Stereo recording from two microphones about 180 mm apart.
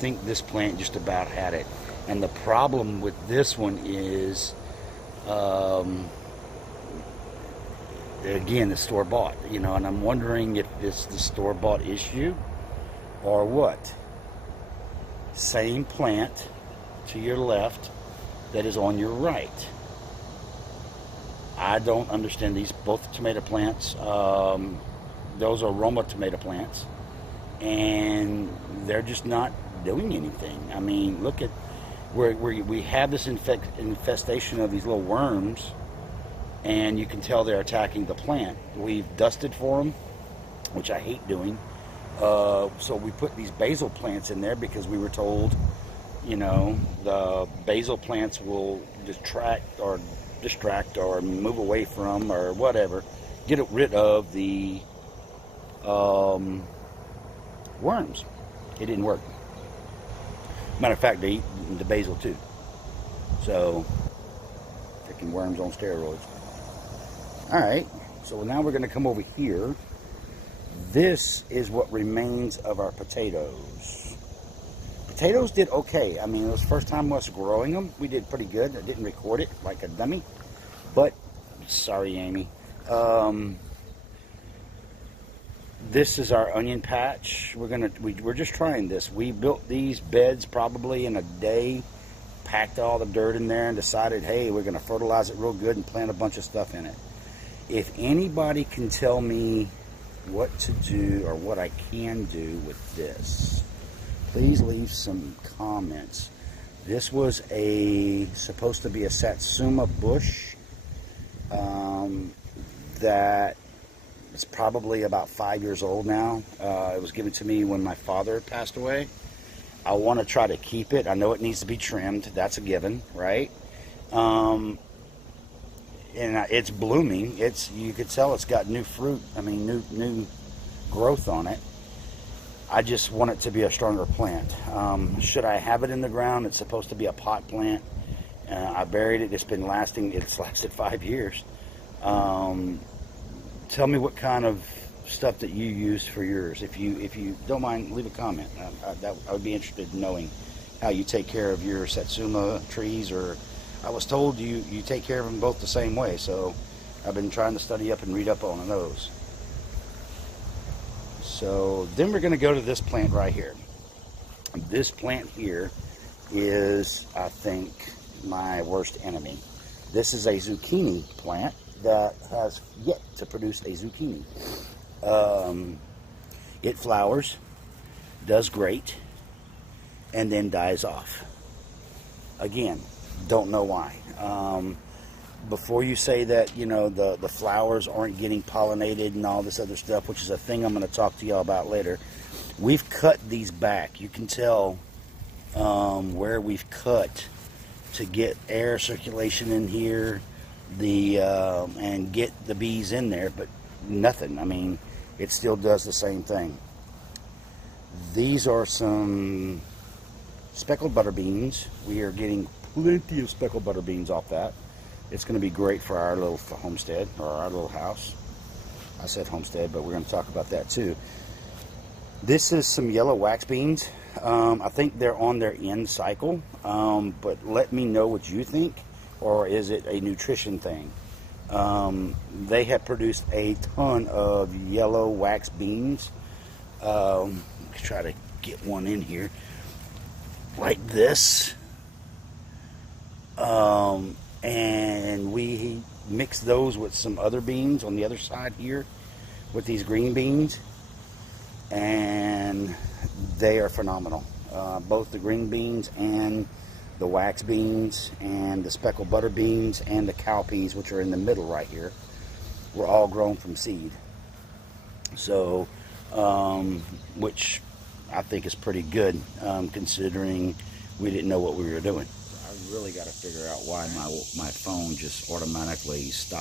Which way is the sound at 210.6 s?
15° right (ahead or behind).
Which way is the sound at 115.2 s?
15° right (ahead or behind).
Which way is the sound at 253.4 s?
20° right (ahead or behind).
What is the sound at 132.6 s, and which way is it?
Speech, 10° left (ahead or behind).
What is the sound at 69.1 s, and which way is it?
Speech, 15° right (ahead or behind).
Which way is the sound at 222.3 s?
15° right (ahead or behind).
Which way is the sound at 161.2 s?
Centre (ahead or behind).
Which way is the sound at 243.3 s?
Centre (ahead or behind).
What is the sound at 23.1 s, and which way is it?
Speech, 5° right (ahead or behind).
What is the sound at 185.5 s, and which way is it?
Speech, 15° right (ahead or behind).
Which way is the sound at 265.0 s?
15° right (ahead or behind).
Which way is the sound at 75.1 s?
15° right (ahead or behind).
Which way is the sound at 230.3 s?
15° right (ahead or behind).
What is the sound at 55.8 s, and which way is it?
Speech, 10° right (ahead or behind).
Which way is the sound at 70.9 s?
10° right (ahead or behind).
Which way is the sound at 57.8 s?
10° right (ahead or behind).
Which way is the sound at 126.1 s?
5° left (ahead or behind).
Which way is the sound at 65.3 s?
15° right (ahead or behind).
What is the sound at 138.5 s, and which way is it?
Speech, 10° left (ahead or behind).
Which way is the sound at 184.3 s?
15° right (ahead or behind).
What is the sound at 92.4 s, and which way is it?
Speech, 10° right (ahead or behind).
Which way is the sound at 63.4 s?
5° right (ahead or behind).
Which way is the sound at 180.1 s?
15° right (ahead or behind).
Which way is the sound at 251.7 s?
10° right (ahead or behind).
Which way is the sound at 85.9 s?
10° right (ahead or behind).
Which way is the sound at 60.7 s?
10° right (ahead or behind).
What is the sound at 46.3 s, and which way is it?
Speech, 5° right (ahead or behind).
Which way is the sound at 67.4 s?
20° right (ahead or behind).